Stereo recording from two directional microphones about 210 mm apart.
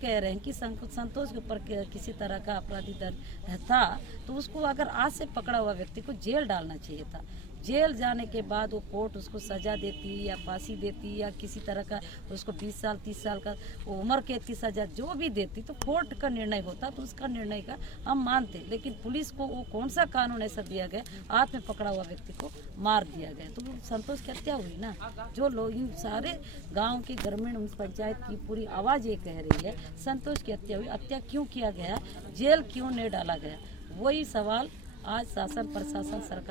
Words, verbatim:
कह रहे हैं कि संतोष के ऊपर किसी तरह का अपराधी दर्ज था तो उसको अगर आज से पकड़ा हुआ व्यक्ति को जेल डालना चाहिए था। जेल जाने के बाद वो कोर्ट उसको सजा देती या फांसी देती या किसी तरह का उसको बीस साल तीस साल का उम्र कैद की सजा जो भी देती तो कोर्ट का निर्णय होता तो उसका निर्णय का हम मानते। लेकिन पुलिस को वो कौन सा कानून ऐसा दिया गया, हाथ में पकड़ा हुआ व्यक्ति को मार दिया गया तो संतोष की हत्या हुई ना। जो लोग सारे गाँव की ग्रामीण पंचायत की पूरी आवाज़ ये कह रही है संतोष की हत्या हुई। हत्या क्यों किया गया, जेल क्यों नहीं डाला गया, वही सवाल आज शासन प्रशासन सरकार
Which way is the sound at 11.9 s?
35° right (ahead or behind).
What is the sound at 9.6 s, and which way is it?
Speech, 15° right (ahead or behind).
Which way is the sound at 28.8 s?
15° right (ahead or behind).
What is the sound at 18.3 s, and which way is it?
Speech, 15° right (ahead or behind).